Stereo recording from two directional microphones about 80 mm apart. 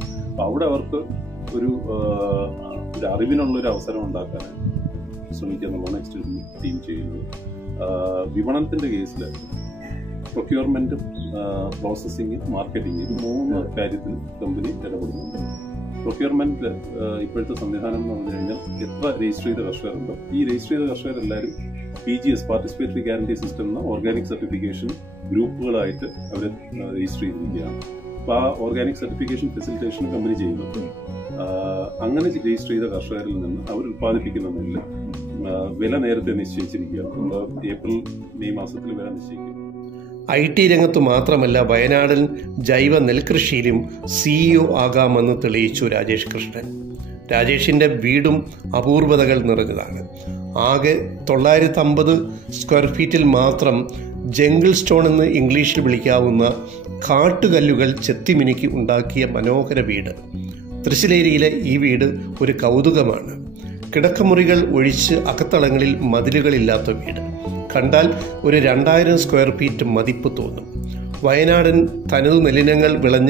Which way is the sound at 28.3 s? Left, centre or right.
Right.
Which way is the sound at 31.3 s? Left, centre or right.
Right.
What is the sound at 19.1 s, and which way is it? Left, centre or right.
Speech, right.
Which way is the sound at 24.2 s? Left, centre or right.
Right.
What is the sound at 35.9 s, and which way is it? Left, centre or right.
Speech, right.